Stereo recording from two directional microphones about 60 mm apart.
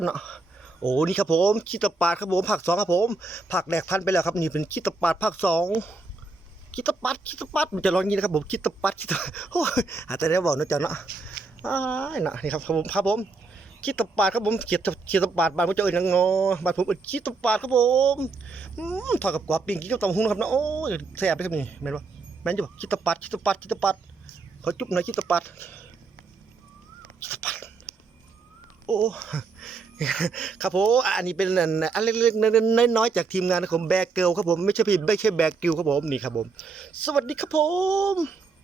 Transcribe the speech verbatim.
เนาะโอ้นี่ครับผมขี้ตะปาดครับผมผักสองครับผมผักแหลกพันไปแล้วครับนี่เป็นขี้ตะปาดผักสองขี้ตะปัดขี้ตะปัดมันจะร้องงี้นะครับผมขี้ตะปัดขี้ตะโอ้ยอาจจะได้บอกนะจ๊ะเนาะอ่าน่ะนี่ครับครับผมครับผมขี้ตะปาดครับผมขี้ตะขี้ตะปาดบ้านผมจะเอ่ยนังงอบ้านผมเอ่ยขี้ตะปาดครับผมทอดกับกรอบปิ้งกินกับตำหุ้งครับเนาะโอ้ยแซ่บไปครับนี่แม่นปะแม่นจ้ะขี้ตะปัดขี้ตะปัดขี้ตะปัดขอจุ๊บหน่อยขี้ตะปัดขี้ตะปัดโอ้ครับผมอันนี้เป็นอันเล็กๆน้อยๆจากทีมงานของแบกเกิลครับผมไม่ใช่พี่ไม่ใช่แบกกิลครับผมนี่ครับผมสวัสดีครับผม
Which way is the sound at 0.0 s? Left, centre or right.
Left.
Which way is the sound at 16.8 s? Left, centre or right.
Left.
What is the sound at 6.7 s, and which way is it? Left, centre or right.
Speech, left.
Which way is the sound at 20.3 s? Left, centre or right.
Left.